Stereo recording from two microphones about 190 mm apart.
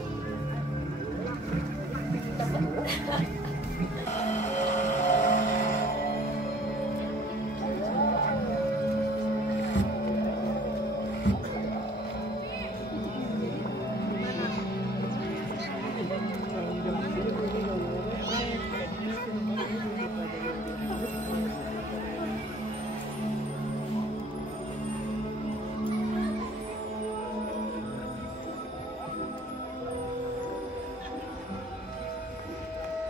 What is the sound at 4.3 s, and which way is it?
Music, 40° left (ahead or behind).